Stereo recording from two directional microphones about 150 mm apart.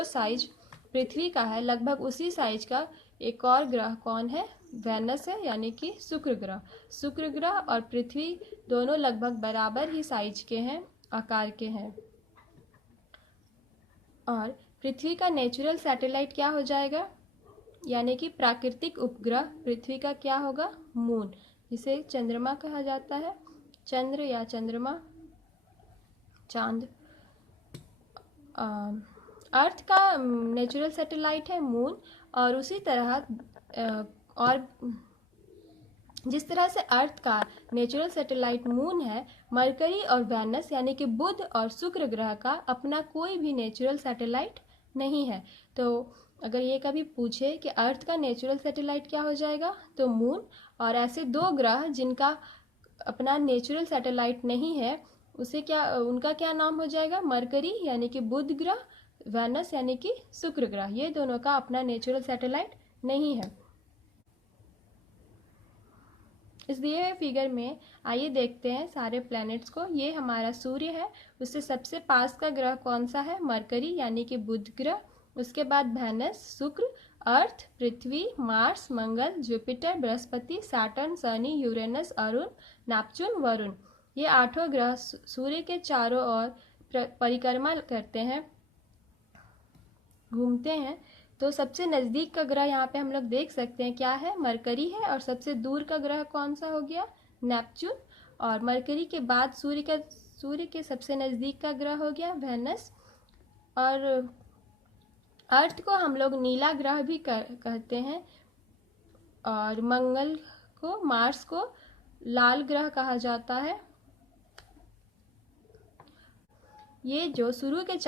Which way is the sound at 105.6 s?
20° right (ahead or behind).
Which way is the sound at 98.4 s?
30° right (ahead or behind).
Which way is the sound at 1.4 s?
40° right (ahead or behind).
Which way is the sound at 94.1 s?
35° right (ahead or behind).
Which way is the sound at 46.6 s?
25° right (ahead or behind).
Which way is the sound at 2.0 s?
45° right (ahead or behind).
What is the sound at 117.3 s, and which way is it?
Speech, 40° right (ahead or behind).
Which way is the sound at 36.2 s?
20° right (ahead or behind).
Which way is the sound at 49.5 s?
20° right (ahead or behind).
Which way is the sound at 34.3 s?
30° right (ahead or behind).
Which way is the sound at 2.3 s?
20° right (ahead or behind).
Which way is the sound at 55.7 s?
20° right (ahead or behind).